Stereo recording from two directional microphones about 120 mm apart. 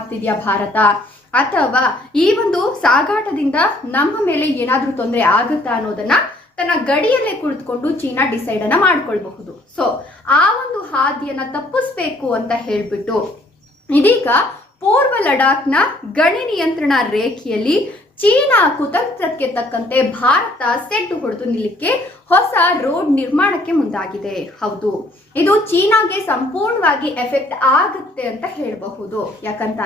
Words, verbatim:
ಆಗ್ತಿದ್ಯಾ ಭಾರತ, ಅಥವಾ ಈ ಒಂದು ಸಾಗಾಟದಿಂದ ನಮ್ಮ ಮೇಲೆ ಏನಾದ್ರೂ ತೊಂದರೆ ಆಗುತ್ತಾ ಅನ್ನೋದನ್ನ ತನ್ನ ಗಡಿಯಲ್ಲೇ ಕುಳಿತುಕೊಂಡು ಚೀನಾ ಡಿಸೈಡ್ ಅನ್ನ ಮಾಡ್ಕೊಳ್ಬಹುದು. ಸೊ ಆ ಒಂದು ಹಾದಿಯನ್ನ ತಪ್ಪಿಸ್ಬೇಕು ಅಂತ ಹೇಳ್ಬಿಟ್ಟು ಇದೀಗ ಪೂರ್ವ ಲಡಾಖ್ನ ಗಡಿ ನಿಯಂತ್ರಣ ರೇಖೆಯಲ್ಲಿ ಚೀನಾ ಕುತಂತ್ರಕ್ಕೆ ತಕ್ಕಂತೆ ಭಾರತ ಸೆಡ್ಡು ಹೊಡೆದು ನಿಲ್ಲಕ್ಕೆ ಹೊಸ ರೋಡ್ ನಿರ್ಮಾಣಕ್ಕೆ ಮುಂದಾಗಿದೆ. ಹೌದು, ಇದು ಚೀನಾಗೆ ಸಂಪೂರ್ಣವಾಗಿ ಎಫೆಕ್ಟ್ ಆಗುತ್ತೆ ಅಂತ ಹೇಳಬಹುದು. ಯಾಕಂತ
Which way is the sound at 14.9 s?
15° left (ahead or behind).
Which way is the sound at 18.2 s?
15° left (ahead or behind).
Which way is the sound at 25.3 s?
15° left (ahead or behind).